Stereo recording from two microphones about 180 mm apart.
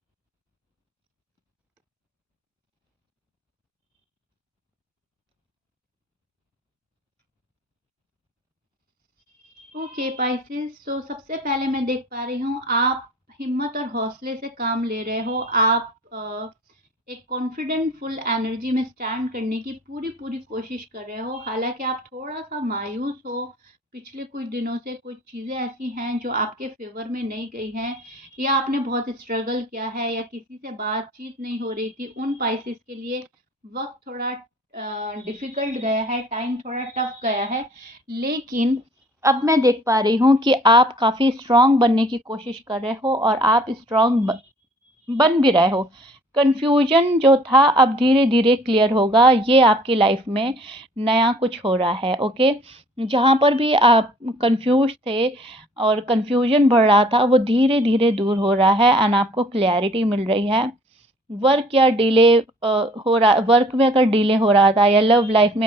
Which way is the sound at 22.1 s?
55° right (ahead or behind).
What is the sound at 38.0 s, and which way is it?
A woman's voice, 55° right (ahead or behind).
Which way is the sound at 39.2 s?
15° right (ahead or behind).